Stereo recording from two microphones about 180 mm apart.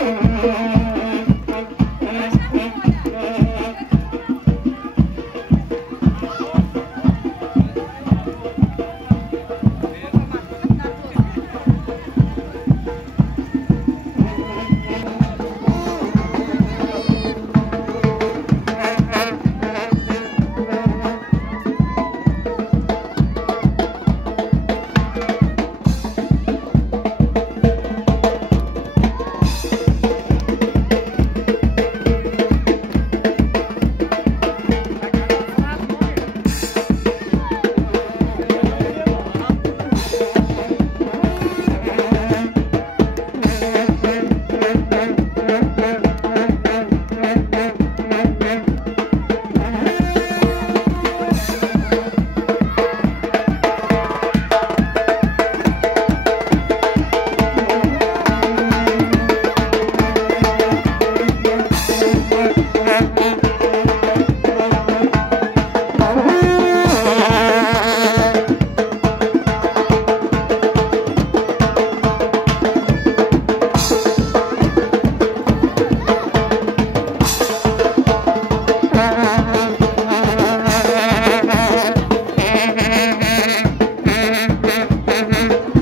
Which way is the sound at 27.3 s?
40° left (ahead or behind).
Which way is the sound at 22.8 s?
25° left (ahead or behind).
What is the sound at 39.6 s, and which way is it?
Drum, 40° left (ahead or behind).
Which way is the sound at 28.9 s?
40° left (ahead or behind).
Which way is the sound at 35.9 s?
50° left (ahead or behind).